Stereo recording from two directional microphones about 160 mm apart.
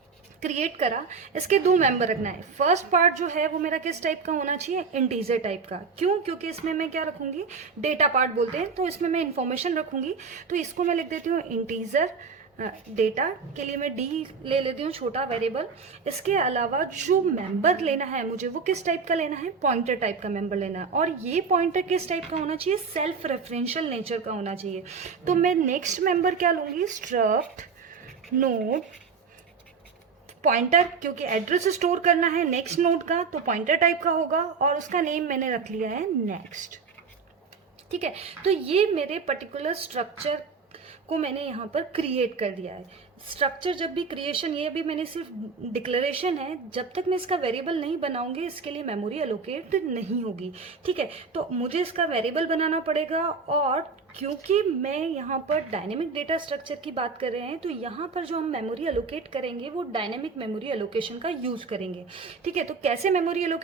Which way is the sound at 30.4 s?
45° right (ahead or behind).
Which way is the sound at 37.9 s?
40° right (ahead or behind).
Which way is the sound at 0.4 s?
45° right (ahead or behind).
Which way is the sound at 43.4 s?
35° right (ahead or behind).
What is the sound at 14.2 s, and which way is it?
A woman's voice, 35° right (ahead or behind).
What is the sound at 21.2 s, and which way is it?
A woman's voice, 45° right (ahead or behind).